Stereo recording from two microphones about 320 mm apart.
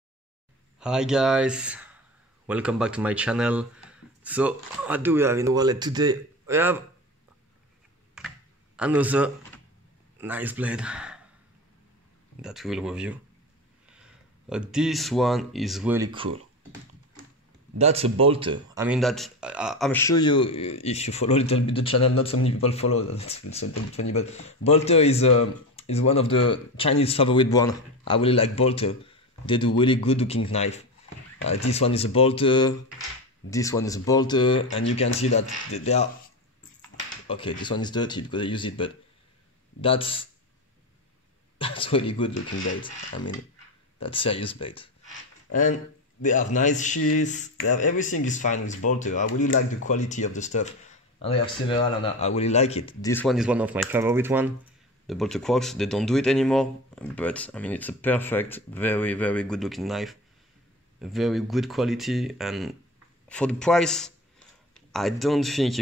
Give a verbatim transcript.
Hi guys, welcome back to my channel. So what do we have in the wallet today? We have another nice blade that we will review. Uh, this one is really cool. That's a bolter. I mean that I, I'm sure you, if you follow a little bit the channel, not so many people follow. That's it's a bit funny, but bolter is uh, is one of the Chinese favorite brand. I really like bolter. They do really good looking knife. Uh, this one is a bolter. This one is a bolter, and you can see that they, they are okay. This one is dirty because I use it, but that's that's really good looking blade. I mean, that's serious blade, and they have nice sheaths. They have everything is fine with bolter. I really like the quality of the stuff, and I have several, and I, I really like it. This one is one of my favorite one. The bolter Quartz. They don't do it anymore, but I mean it's a perfect, very very good looking knife, very good quality, and for the price, I don't think you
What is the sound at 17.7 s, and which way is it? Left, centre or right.
Speech, centre.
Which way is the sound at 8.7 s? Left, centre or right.
Centre.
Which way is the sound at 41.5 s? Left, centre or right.
Centre.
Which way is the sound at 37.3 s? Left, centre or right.
Centre.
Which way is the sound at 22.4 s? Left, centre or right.
Centre.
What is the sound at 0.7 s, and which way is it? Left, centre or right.
Speech, centre.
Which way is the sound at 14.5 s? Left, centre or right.
Centre.